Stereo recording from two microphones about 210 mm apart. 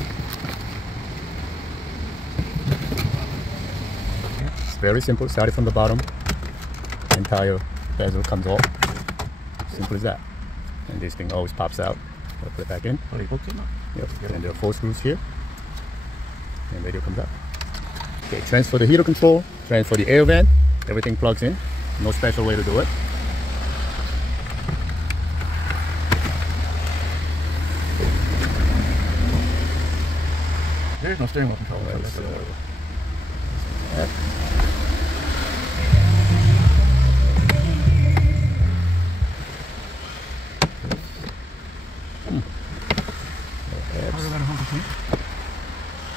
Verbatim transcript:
It's very simple. Started from the bottom, the entire bezel comes off. Simple as that. And this thing always pops out. I'll put it back in. Yep. And there are four screws here. And radio comes out. Okay, transfer the heater control, transfer the air vent. Everything plugs in. No special way to do it. There's no steering wheel control. Right, so that.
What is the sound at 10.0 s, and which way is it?
Speech, 15° left (ahead or behind).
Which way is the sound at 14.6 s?
15° left (ahead or behind).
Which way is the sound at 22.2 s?
10° left (ahead or behind).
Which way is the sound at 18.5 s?
20° left (ahead or behind).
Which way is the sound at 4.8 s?
15° left (ahead or behind).